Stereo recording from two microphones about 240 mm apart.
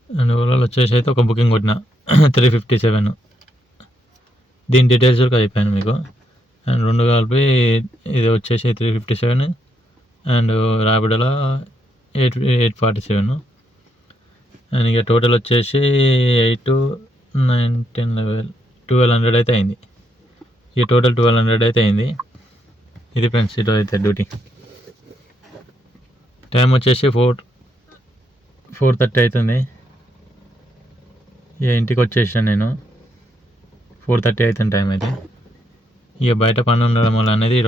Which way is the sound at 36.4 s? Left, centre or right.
Left.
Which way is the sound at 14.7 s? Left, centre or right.
Left.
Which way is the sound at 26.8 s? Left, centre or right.
Left.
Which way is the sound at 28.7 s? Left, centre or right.
Centre.